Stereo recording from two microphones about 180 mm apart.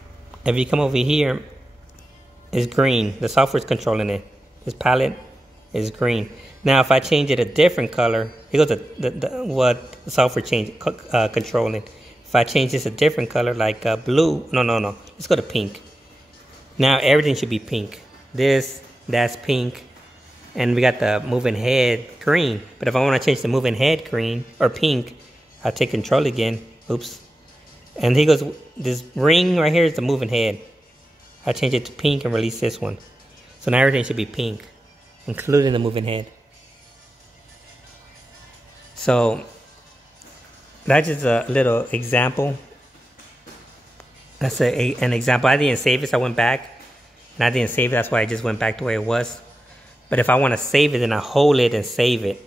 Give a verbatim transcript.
If you come over here, it's green. The software's controlling it. This palette is green. Now, if I change it a different color, it goes to the, the, what the software changed, uh, controlling. If I change this a different color, like uh, blue, no, no, no. Let's go to pink. Now everything should be pink. This, that's pink. And we got the moving head green. But if I want to change the moving head green or pink, I'll take control again. Oops. And he goes, this ring right here is the moving head. I'll change it to pink and release this one. So now everything should be pink, including the moving head. So that's just a little example. That's a, a, an example. I didn't save this. I went back and I didn't save it. That's why I just went back to where it was. But if I want to save it, then I hold it and save it.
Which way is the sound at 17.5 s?
Centre (ahead or behind).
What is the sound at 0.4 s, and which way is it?
A man's voice, 5° right (ahead or behind).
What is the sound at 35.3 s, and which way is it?
A man's voice, 15° right (ahead or behind).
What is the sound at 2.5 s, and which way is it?
A man's voice, centre (ahead or behind).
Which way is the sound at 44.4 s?
Centre (ahead or behind).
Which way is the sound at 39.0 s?
5° left (ahead or behind).